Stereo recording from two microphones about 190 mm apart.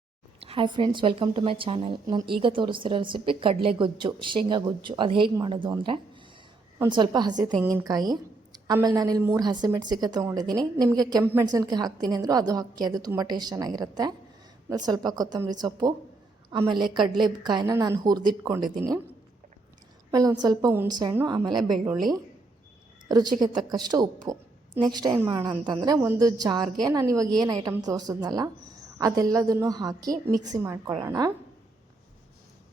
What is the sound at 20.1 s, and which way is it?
A woman's voice, 20° right (ahead or behind).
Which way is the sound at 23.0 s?
20° right (ahead or behind).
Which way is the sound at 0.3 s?
30° right (ahead or behind).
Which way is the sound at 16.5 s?
20° right (ahead or behind).